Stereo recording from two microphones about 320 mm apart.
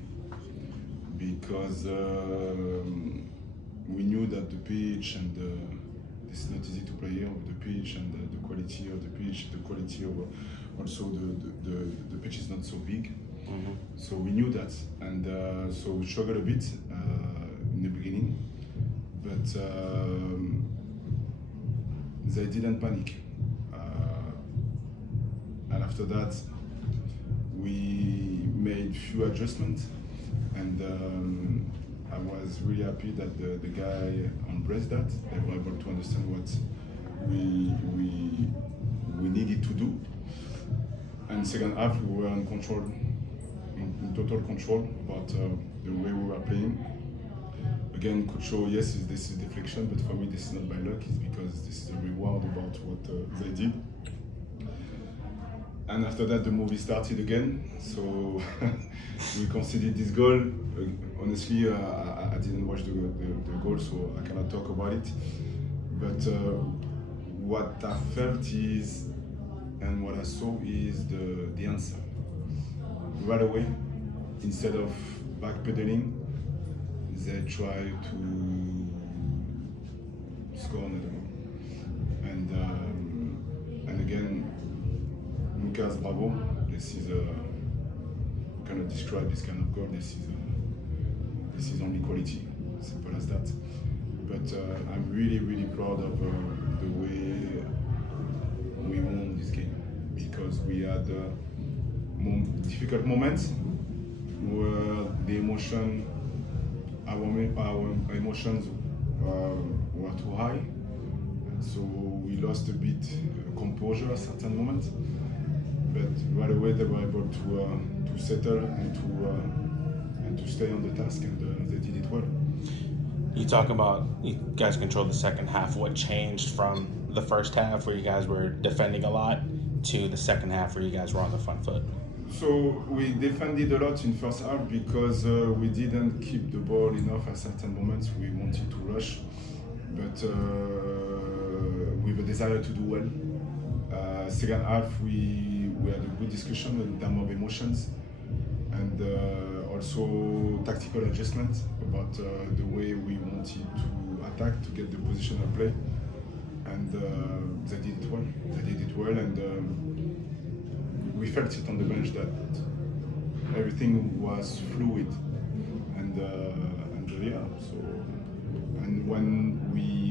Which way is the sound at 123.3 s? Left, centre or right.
Centre.